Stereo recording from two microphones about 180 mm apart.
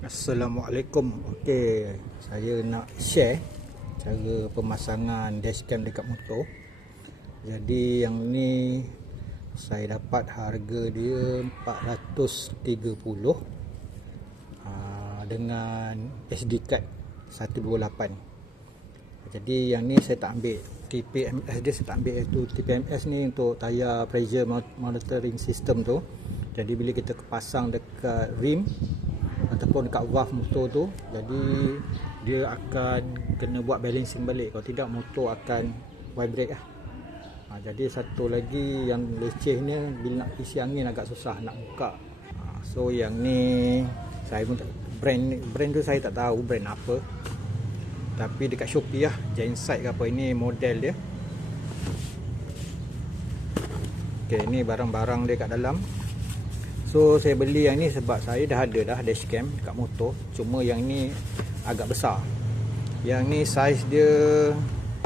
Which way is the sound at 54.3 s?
Centre (ahead or behind).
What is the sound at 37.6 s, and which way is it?
Speech, 20° right (ahead or behind).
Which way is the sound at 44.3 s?
15° right (ahead or behind).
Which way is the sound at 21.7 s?
10° right (ahead or behind).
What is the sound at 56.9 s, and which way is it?
Speech, 15° right (ahead or behind).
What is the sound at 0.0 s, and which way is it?
Speech, centre (ahead or behind).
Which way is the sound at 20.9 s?
5° right (ahead or behind).